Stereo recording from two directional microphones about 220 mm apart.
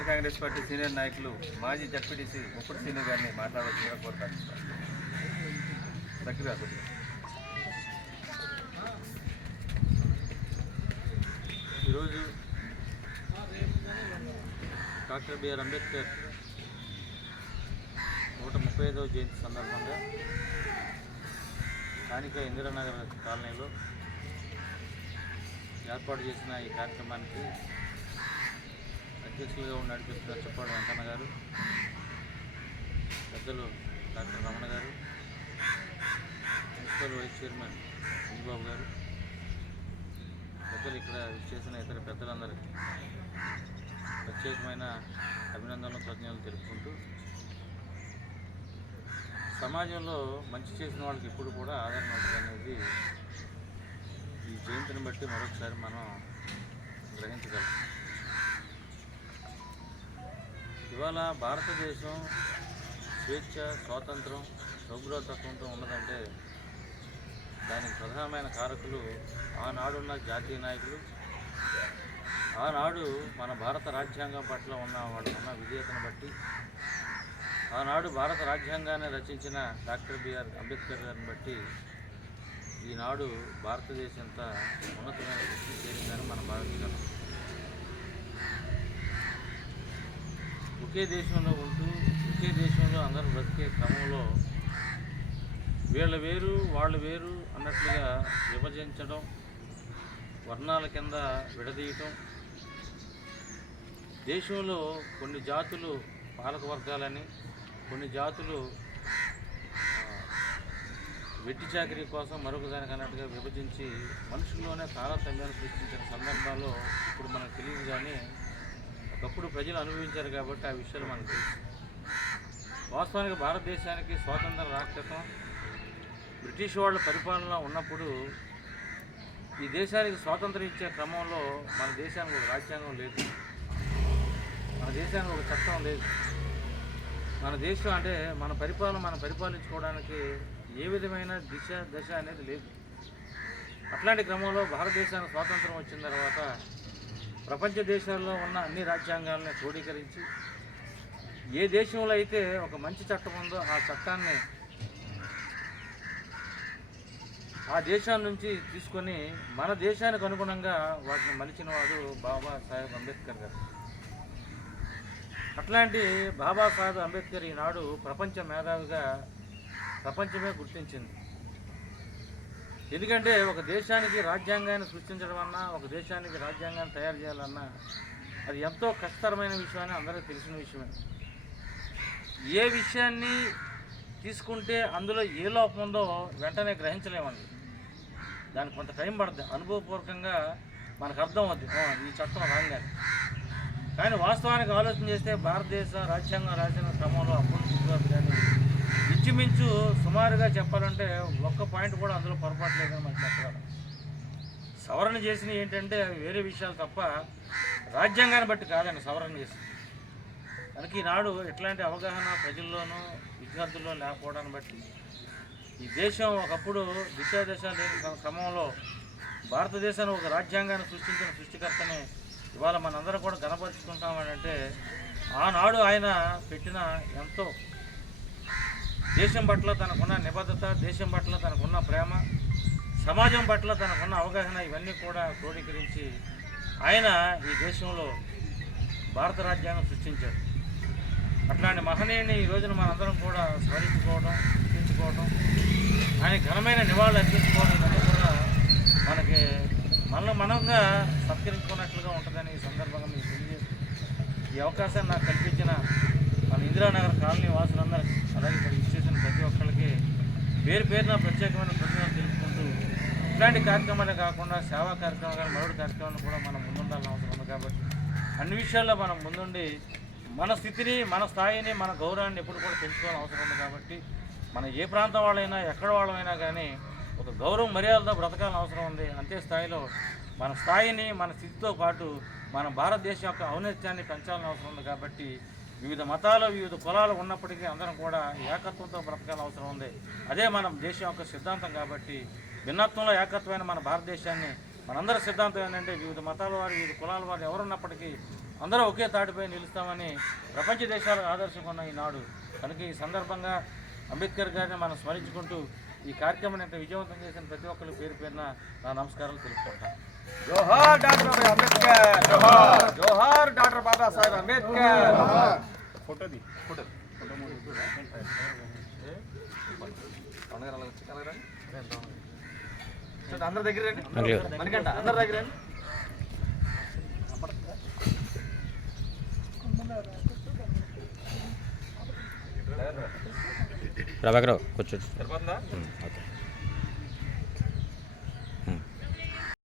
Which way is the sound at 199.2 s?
Centre (ahead or behind).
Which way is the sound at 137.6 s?
10° right (ahead or behind).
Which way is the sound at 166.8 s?
5° right (ahead or behind).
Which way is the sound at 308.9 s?
5° right (ahead or behind).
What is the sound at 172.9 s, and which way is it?
Speech, 10° right (ahead or behind).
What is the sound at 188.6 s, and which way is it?
Speech, 5° left (ahead or behind).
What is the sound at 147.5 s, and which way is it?
Speech, 10° right (ahead or behind).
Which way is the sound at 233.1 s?
Centre (ahead or behind).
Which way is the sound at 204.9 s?
Centre (ahead or behind).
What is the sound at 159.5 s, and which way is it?
Speech, 5° right (ahead or behind).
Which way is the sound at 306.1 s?
5° right (ahead or behind).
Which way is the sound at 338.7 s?
Centre (ahead or behind).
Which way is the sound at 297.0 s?
5° left (ahead or behind).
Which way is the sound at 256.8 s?
Centre (ahead or behind).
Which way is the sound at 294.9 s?
15° right (ahead or behind).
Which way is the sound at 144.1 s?
10° right (ahead or behind).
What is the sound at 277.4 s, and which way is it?
A man's voice, 15° right (ahead or behind).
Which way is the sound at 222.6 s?
Centre (ahead or behind).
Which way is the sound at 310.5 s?
5° left (ahead or behind).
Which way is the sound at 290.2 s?
15° right (ahead or behind).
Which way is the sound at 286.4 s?
15° right (ahead or behind).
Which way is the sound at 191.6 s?
15° right (ahead or behind).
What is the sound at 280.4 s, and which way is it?
A man's voice, 10° right (ahead or behind).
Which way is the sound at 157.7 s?
5° right (ahead or behind).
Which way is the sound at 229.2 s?
Centre (ahead or behind).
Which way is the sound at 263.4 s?
15° right (ahead or behind).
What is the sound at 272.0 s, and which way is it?
Speech, 5° left (ahead or behind).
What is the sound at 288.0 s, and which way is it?
A man's voice, 10° right (ahead or behind).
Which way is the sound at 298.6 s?
5° right (ahead or behind).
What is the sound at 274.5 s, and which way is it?
A man's voice, 15° right (ahead or behind).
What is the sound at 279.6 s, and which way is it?
Speech, 5° left (ahead or behind).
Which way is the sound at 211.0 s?
Centre (ahead or behind).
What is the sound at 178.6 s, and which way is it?
Speech, 10° right (ahead or behind).